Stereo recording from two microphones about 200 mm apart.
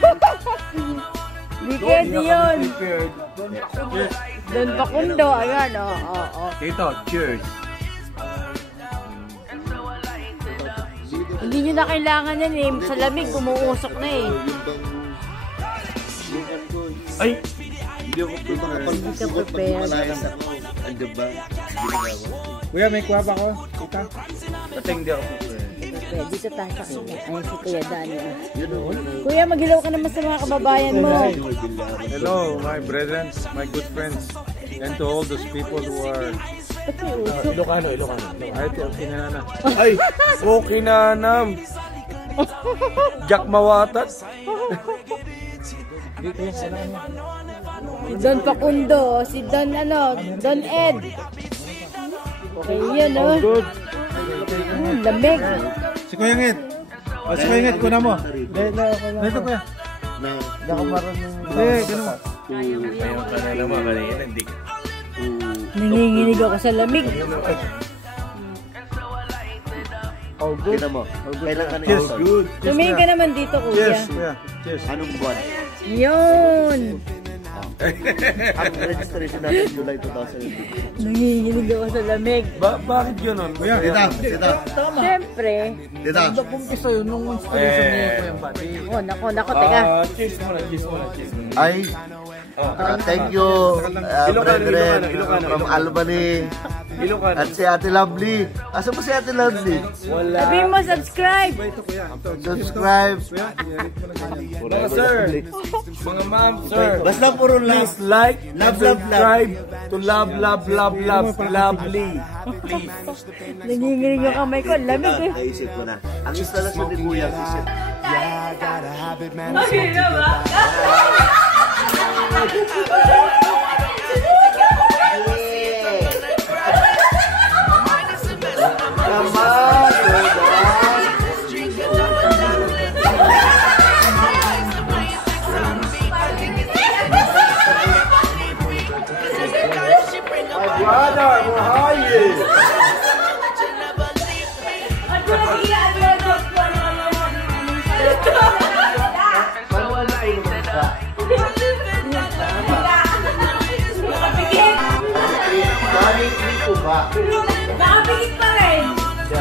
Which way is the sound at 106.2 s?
50° right (ahead or behind).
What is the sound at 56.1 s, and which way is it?
Speech, 40° right (ahead or behind).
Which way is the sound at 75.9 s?
40° right (ahead or behind).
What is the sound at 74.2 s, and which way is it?
Speech, 15° left (ahead or behind).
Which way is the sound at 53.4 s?
Centre (ahead or behind).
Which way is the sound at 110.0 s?
5° right (ahead or behind).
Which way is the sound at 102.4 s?
10° right (ahead or behind).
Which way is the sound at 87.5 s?
35° right (ahead or behind).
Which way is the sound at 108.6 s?
45° left (ahead or behind).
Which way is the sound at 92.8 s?
5° right (ahead or behind).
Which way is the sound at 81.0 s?
Centre (ahead or behind).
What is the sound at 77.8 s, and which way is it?
Speech, 60° left (ahead or behind).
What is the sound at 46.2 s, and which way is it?
Speech, centre (ahead or behind).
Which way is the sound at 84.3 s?
60° left (ahead or behind).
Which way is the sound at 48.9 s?
15° right (ahead or behind).